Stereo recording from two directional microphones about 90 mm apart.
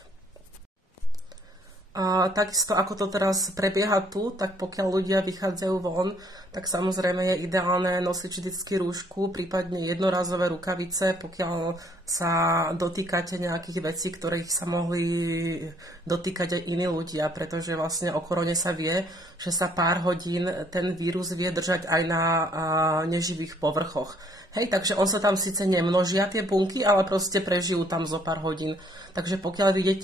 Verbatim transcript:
A takisto ako to teraz prebieha tu, tak pokiaľ ľudia vychádzajú von, tak samozrejme je ideálne nosiť vždycky rúšku, prípadne jednorazové rukavice, pokiaľ sa dotýkate nejakých vecí, ktorých sa mohli dotýkať aj iní ľudia, pretože vlastne o korone sa vie, že sa pár hodín ten vírus vie držať aj na neživých povrchoch. Hej, takže on sa tam síce nemnožia tie bunky, ale proste prežijú tam zo pár hodín. Takže pokiaľ vidíte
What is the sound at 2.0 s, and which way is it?
A woman's voice, 45° right (ahead or behind).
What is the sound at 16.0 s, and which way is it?
Speech, 45° right (ahead or behind).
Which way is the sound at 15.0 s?
40° right (ahead or behind).